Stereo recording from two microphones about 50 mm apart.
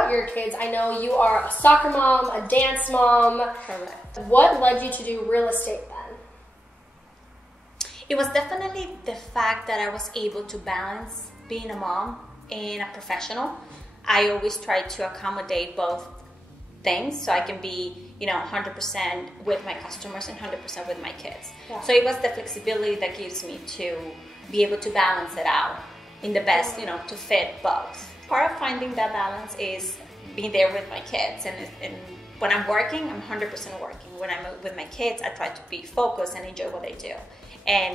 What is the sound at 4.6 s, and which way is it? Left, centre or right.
A woman's voice, left.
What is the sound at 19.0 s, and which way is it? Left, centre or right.
A woman's voice, centre.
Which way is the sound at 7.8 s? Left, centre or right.
Centre.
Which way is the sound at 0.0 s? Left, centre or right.
Left.